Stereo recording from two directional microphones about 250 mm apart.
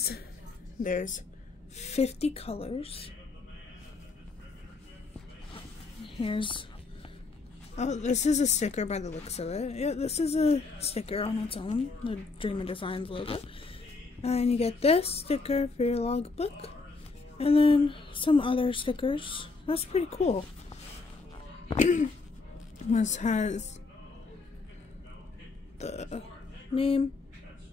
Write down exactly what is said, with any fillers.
There's fifty colors. Here's, oh, this is a sticker by the looks of it. Yeah, this is a sticker on its own, the Dreamer Designs logo. And you get this sticker for your logbook, and then some other stickers. That's pretty cool. This has the name,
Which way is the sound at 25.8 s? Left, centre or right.
Left.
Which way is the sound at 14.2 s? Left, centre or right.
Left.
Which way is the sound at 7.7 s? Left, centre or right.
Left.